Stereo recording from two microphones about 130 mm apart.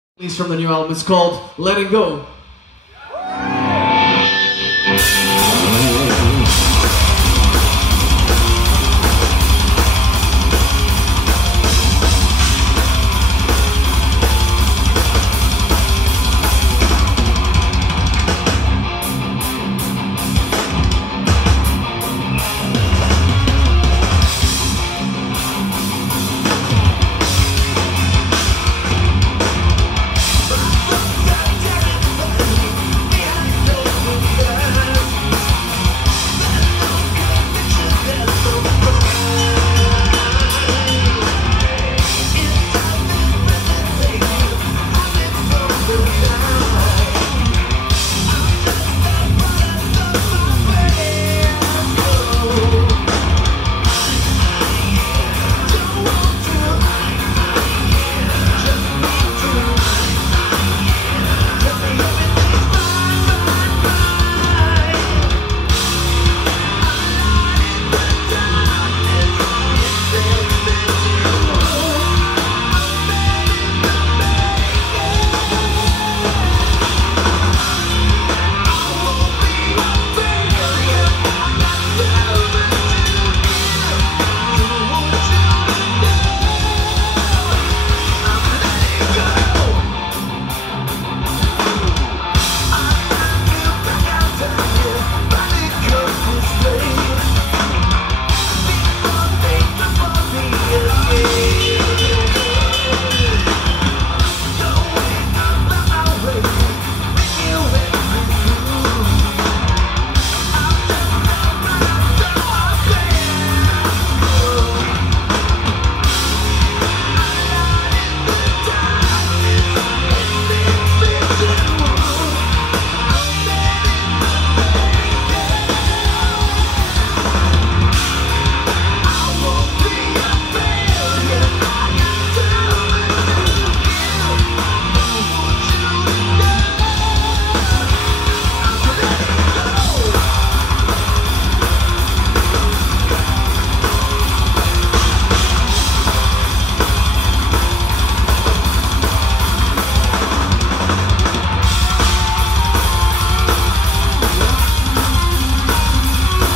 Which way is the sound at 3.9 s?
65° left (ahead or behind).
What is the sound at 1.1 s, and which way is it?
Speech, 65° left (ahead or behind).